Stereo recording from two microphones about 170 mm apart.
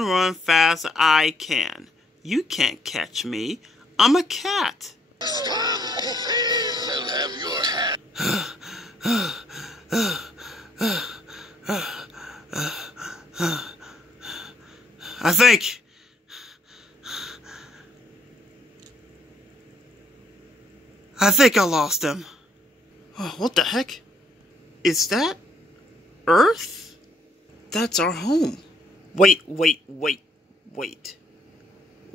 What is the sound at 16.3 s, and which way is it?
Snort, centre (ahead or behind).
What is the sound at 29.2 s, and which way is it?
A woman's voice, centre (ahead or behind).